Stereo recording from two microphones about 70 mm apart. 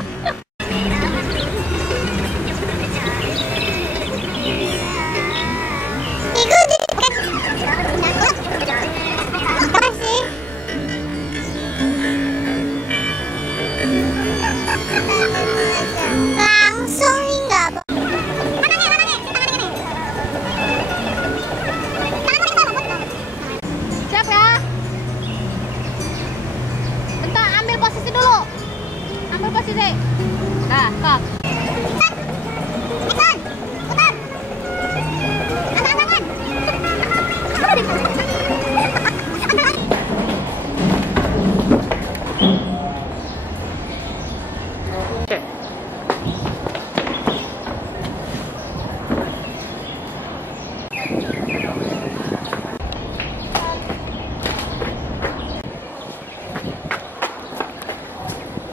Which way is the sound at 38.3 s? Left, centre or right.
Left.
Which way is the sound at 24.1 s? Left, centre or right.
Left.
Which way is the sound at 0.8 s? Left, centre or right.
Centre.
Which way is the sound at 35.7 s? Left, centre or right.
Left.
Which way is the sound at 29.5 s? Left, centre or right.
Left.